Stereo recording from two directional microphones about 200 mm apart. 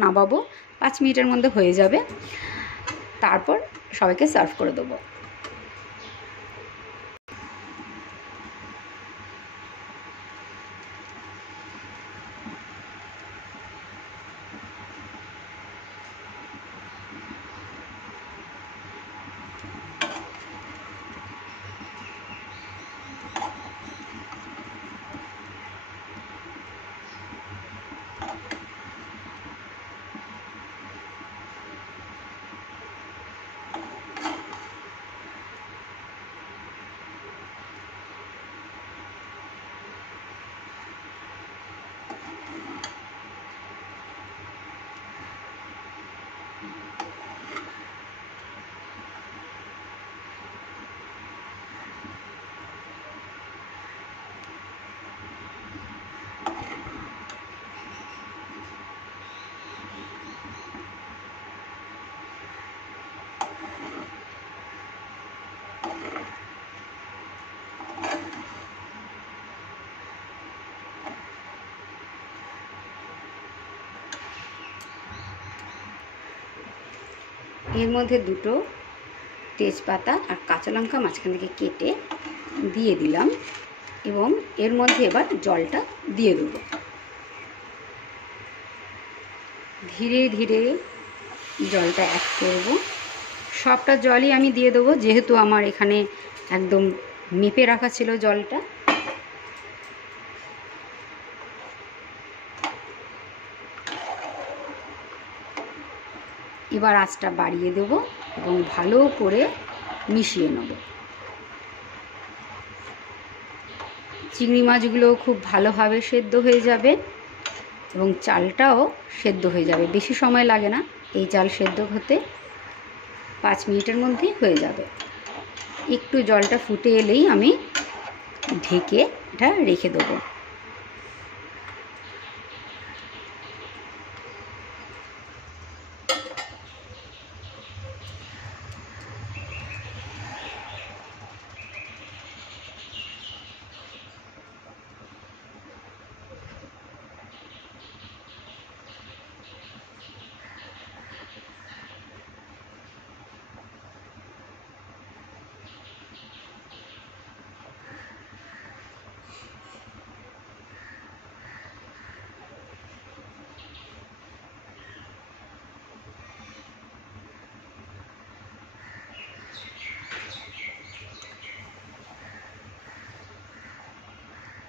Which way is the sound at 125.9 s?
50° left (ahead or behind).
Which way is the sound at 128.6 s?
50° left (ahead or behind).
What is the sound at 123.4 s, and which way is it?
A woman's voice, 50° left (ahead or behind).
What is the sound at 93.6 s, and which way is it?
A woman's voice, 55° left (ahead or behind).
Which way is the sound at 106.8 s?
50° left (ahead or behind).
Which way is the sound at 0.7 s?
45° left (ahead or behind).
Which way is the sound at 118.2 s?
50° left (ahead or behind).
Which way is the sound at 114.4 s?
50° left (ahead or behind).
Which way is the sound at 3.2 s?
45° left (ahead or behind).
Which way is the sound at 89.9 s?
50° left (ahead or behind).